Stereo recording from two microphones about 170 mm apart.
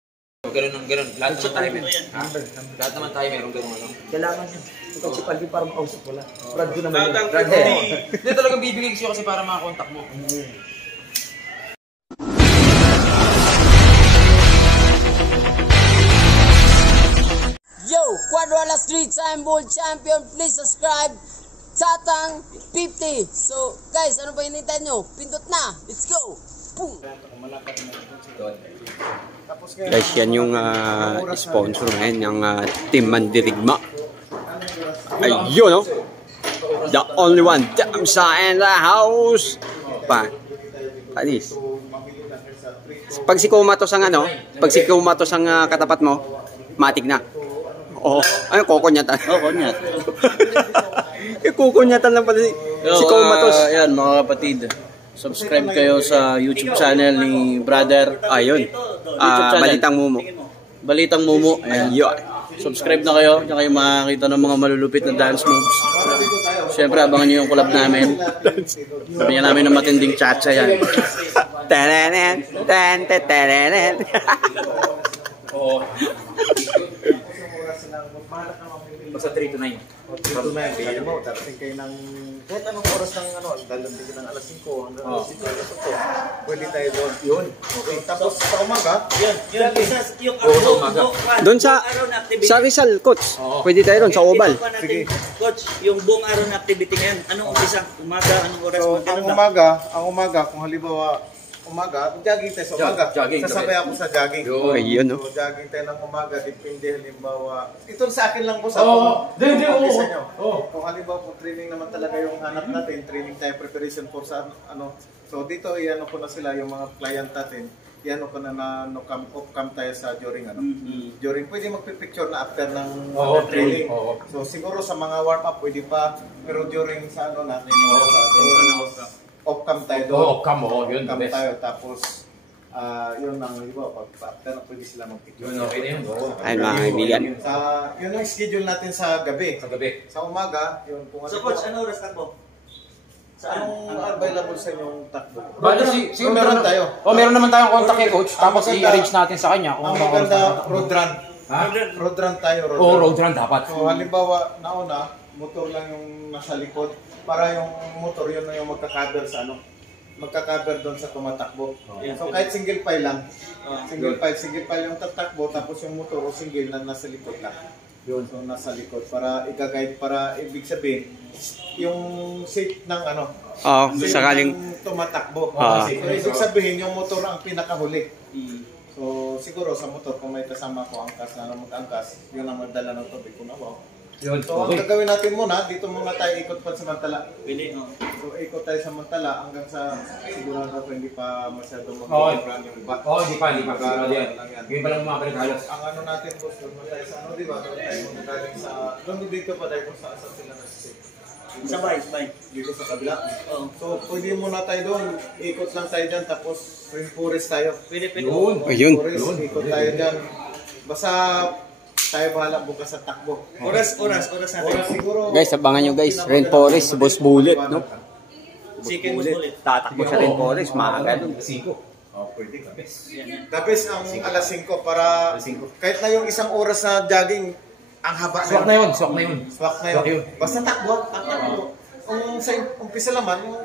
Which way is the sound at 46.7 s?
Centre (ahead or behind).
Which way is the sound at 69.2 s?
Centre (ahead or behind).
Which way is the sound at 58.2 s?
5° left (ahead or behind).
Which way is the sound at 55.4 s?
Centre (ahead or behind).